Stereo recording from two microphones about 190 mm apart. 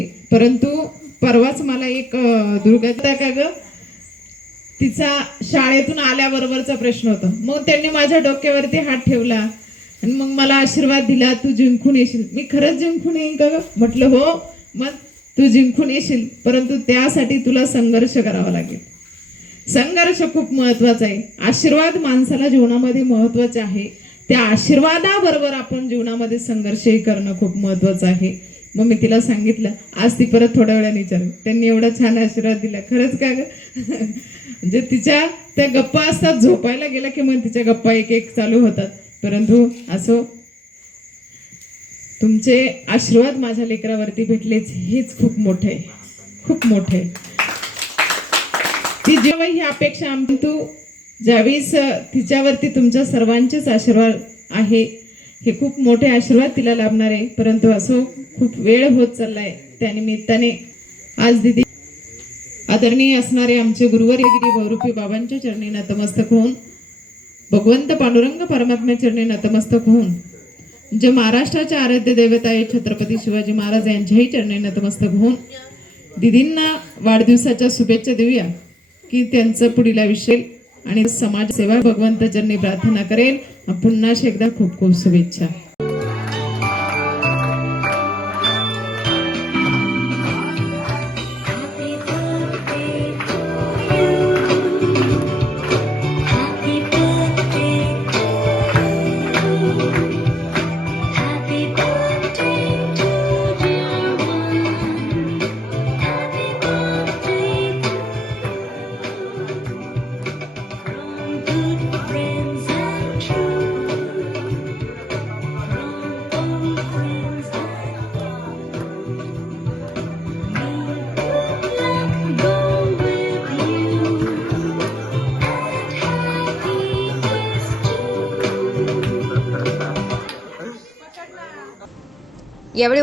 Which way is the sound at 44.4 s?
40° left (ahead or behind).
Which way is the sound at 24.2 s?
45° left (ahead or behind).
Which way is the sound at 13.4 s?
40° left (ahead or behind).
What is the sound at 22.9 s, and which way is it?
Speech, 35° left (ahead or behind).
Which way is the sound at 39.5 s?
35° left (ahead or behind).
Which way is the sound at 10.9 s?
10° left (ahead or behind).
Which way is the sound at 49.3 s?
40° left (ahead or behind).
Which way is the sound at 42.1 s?
35° left (ahead or behind).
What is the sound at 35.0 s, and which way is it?
Speech, 35° left (ahead or behind).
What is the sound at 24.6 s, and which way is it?
Speech, 40° left (ahead or behind).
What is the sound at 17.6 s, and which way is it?
Speech, 35° left (ahead or behind).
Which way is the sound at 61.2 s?
50° left (ahead or behind).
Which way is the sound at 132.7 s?
Centre (ahead or behind).